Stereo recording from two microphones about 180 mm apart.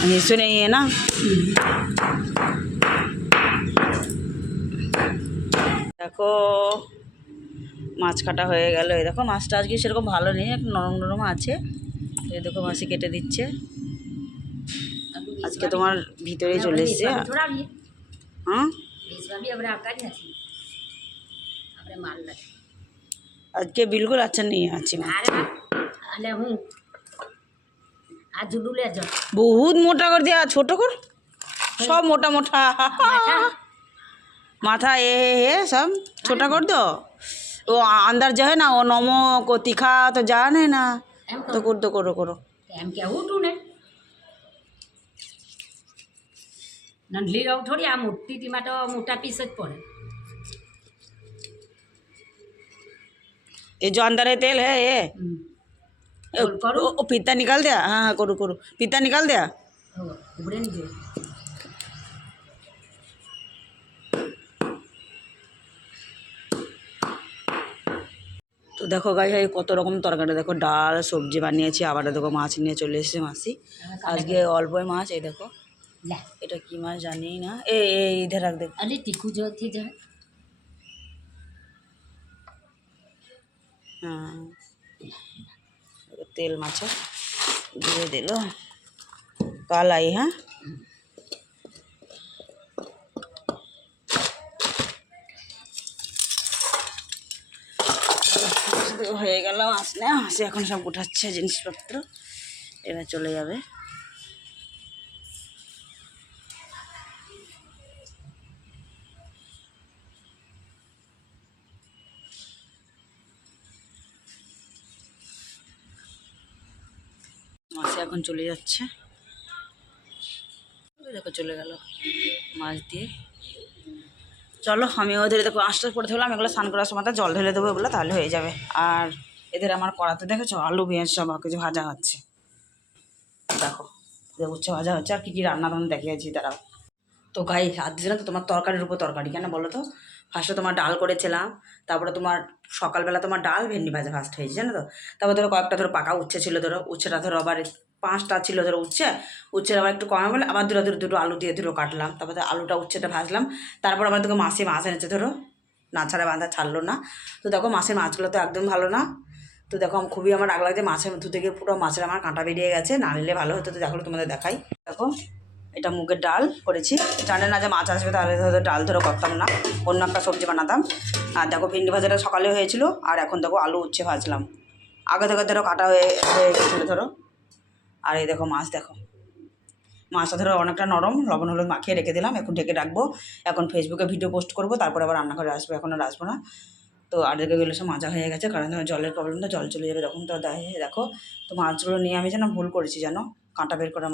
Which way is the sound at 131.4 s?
15° right (ahead or behind).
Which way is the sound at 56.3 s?
10° right (ahead or behind).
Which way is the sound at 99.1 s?
25° right (ahead or behind).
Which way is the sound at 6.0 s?
Centre (ahead or behind).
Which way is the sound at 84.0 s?
5° right (ahead or behind).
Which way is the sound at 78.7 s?
30° right (ahead or behind).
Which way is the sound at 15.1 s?
Centre (ahead or behind).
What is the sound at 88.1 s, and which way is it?
Speech, 15° right (ahead or behind).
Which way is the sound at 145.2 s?
5° left (ahead or behind).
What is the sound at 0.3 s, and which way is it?
Speech, 15° right (ahead or behind).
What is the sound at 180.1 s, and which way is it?
Speech, centre (ahead or behind).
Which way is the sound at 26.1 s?
5° right (ahead or behind).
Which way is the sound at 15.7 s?
5° right (ahead or behind).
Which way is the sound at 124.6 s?
5° right (ahead or behind).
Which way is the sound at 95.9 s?
35° right (ahead or behind).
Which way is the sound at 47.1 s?
10° right (ahead or behind).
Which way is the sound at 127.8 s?
Centre (ahead or behind).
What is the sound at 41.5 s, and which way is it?
Speech, 20° right (ahead or behind).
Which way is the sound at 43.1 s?
10° right (ahead or behind).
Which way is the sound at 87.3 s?
10° left (ahead or behind).